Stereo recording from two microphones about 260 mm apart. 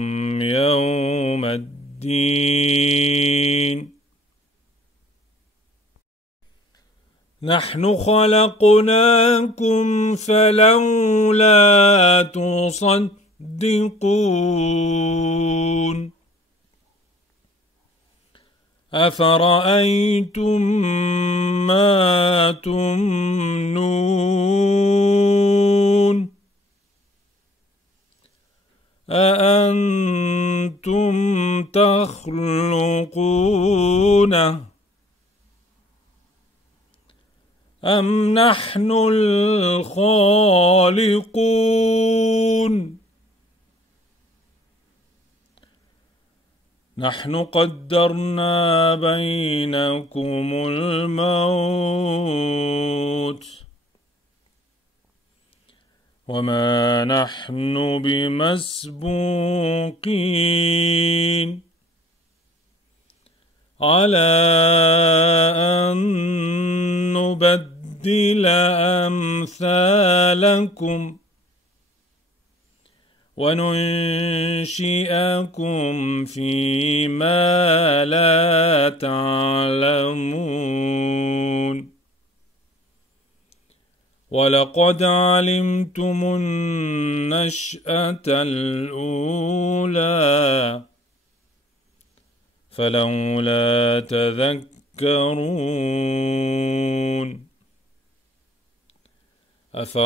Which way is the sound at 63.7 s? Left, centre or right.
Left.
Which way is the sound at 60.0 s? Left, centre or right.
Left.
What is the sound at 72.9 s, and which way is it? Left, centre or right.
Mantra, left.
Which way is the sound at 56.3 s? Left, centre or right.
Centre.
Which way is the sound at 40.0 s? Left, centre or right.
Left.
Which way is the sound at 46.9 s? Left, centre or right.
Centre.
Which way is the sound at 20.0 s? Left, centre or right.
Left.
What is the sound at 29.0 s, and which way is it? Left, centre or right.
Mantra, left.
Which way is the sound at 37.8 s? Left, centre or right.
Left.